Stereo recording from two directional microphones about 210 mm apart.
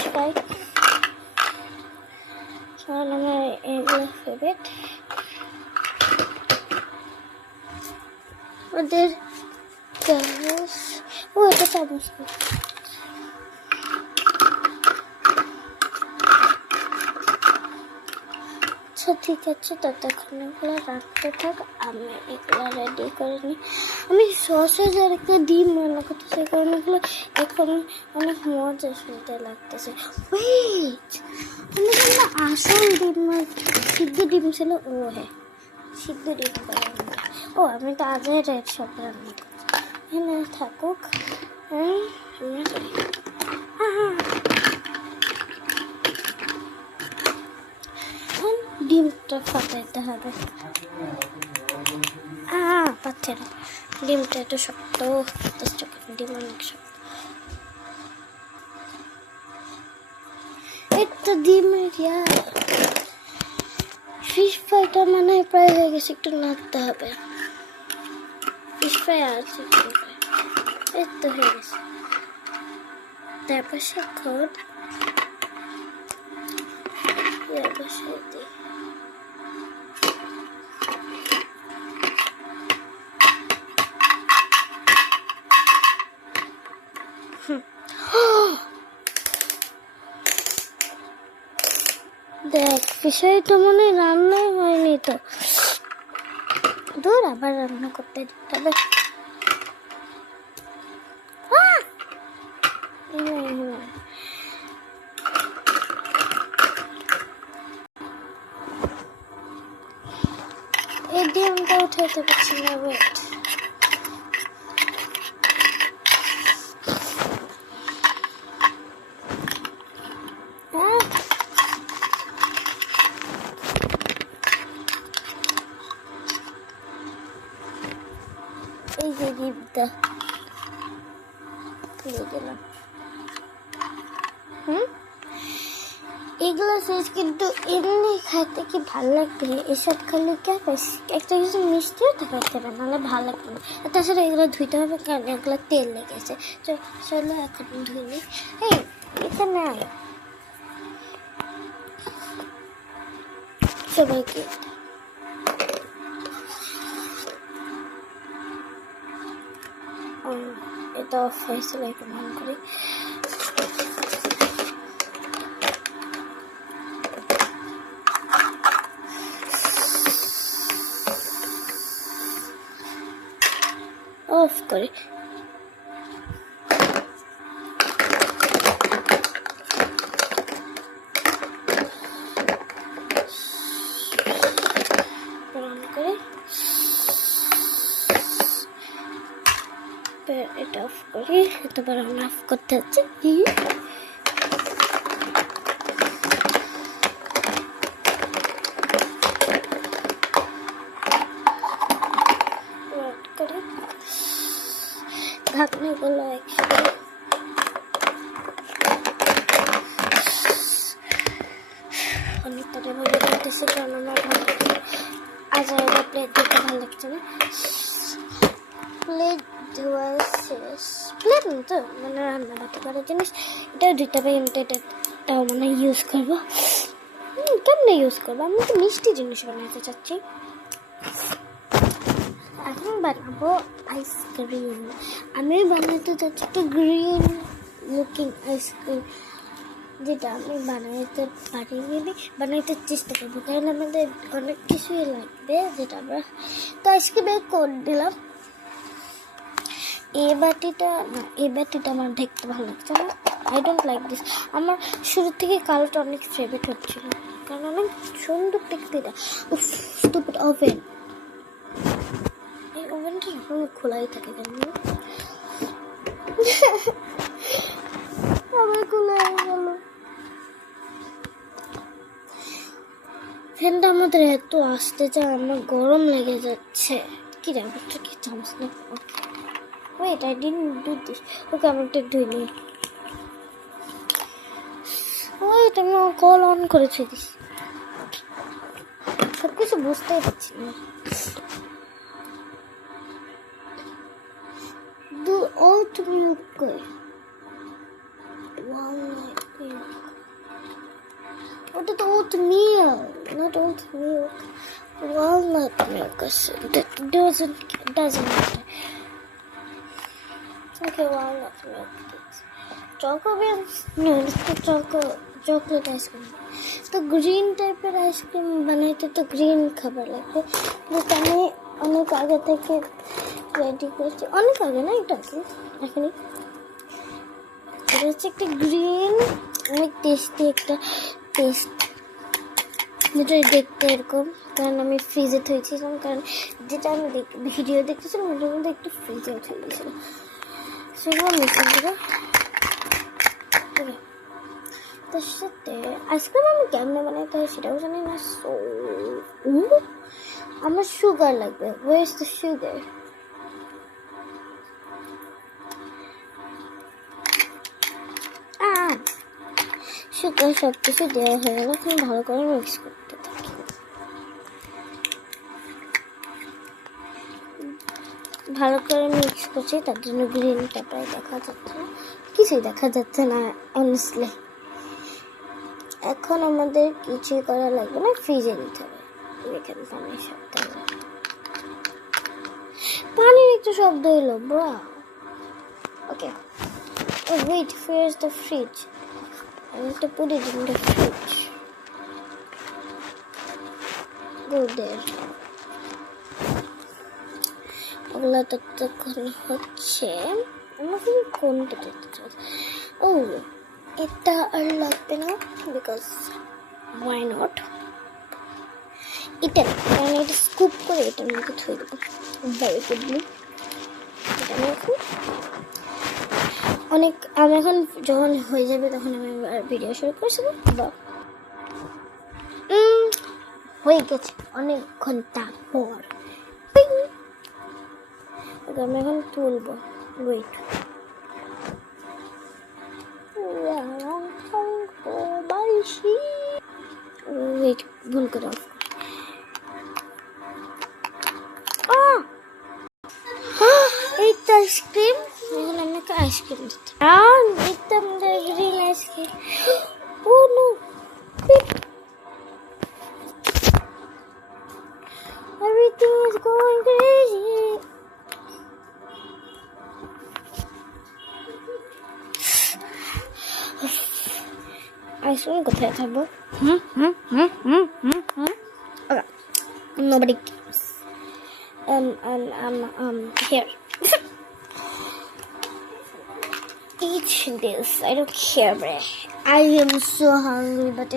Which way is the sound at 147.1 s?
40° left (ahead or behind).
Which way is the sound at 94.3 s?
25° right (ahead or behind).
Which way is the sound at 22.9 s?
25° right (ahead or behind).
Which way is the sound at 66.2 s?
25° left (ahead or behind).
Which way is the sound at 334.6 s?
15° right (ahead or behind).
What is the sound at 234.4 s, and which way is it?
Speech, 15° right (ahead or behind).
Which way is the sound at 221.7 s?
5° left (ahead or behind).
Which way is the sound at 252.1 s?
25° right (ahead or behind).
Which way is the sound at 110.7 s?
35° right (ahead or behind).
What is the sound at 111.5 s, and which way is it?
Dishes, 35° right (ahead or behind).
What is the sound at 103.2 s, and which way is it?
Speech, 30° right (ahead or behind).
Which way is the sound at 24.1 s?
Centre (ahead or behind).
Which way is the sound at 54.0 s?
5° right (ahead or behind).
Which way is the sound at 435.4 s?
Centre (ahead or behind).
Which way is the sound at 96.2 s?
35° right (ahead or behind).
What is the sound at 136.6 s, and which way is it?
Child singing, 25° right (ahead or behind).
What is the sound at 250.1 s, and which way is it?
A child's voice, 30° right (ahead or behind).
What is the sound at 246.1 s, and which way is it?
Speech, 10° right (ahead or behind).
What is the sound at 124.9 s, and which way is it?
Camera, 25° right (ahead or behind).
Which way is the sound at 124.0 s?
45° right (ahead or behind).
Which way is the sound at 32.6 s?
45° right (ahead or behind).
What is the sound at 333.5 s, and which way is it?
Speech, 25° right (ahead or behind).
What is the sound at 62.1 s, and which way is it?
Speech, 35° right (ahead or behind).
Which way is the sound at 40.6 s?
15° right (ahead or behind).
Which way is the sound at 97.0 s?
15° left (ahead or behind).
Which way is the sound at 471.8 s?
30° right (ahead or behind).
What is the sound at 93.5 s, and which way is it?
Dishes, 35° right (ahead or behind).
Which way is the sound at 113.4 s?
40° right (ahead or behind).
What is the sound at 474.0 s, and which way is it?
Hiccup, 10° right (ahead or behind).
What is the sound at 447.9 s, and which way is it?
Child singing, 30° right (ahead or behind).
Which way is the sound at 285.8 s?
20° right (ahead or behind).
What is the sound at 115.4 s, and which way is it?
Dishes, 40° right (ahead or behind).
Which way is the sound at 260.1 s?
35° right (ahead or behind).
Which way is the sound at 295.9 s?
50° right (ahead or behind).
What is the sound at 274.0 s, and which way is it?
A child's voice, 15° right (ahead or behind).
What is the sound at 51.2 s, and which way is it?
Finger snapping, 10° right (ahead or behind).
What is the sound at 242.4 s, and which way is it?
A child's voice, 10° right (ahead or behind).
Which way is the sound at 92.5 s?
20° right (ahead or behind).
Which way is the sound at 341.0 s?
15° right (ahead or behind).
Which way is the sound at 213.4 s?
15° right (ahead or behind).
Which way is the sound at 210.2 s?
20° right (ahead or behind).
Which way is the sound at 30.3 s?
10° right (ahead or behind).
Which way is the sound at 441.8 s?
25° right (ahead or behind).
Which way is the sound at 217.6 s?
20° right (ahead or behind).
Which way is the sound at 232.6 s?
5° right (ahead or behind).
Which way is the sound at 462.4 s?
Centre (ahead or behind).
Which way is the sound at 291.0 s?
Centre (ahead or behind).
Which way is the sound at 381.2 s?
45° right (ahead or behind).